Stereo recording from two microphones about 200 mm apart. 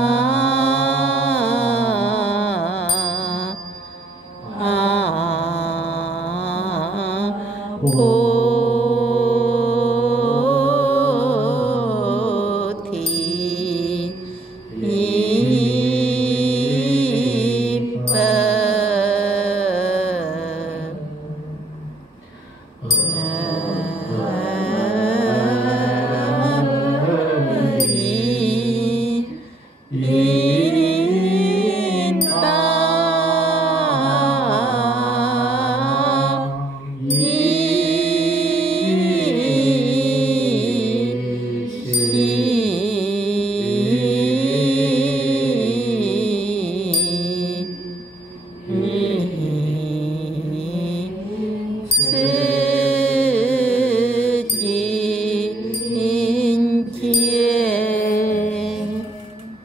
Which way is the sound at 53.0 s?
5° left (ahead or behind).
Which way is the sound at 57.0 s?
5° left (ahead or behind).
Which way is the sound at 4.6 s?
65° left (ahead or behind).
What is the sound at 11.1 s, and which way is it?
Music, 30° left (ahead or behind).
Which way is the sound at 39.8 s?
5° left (ahead or behind).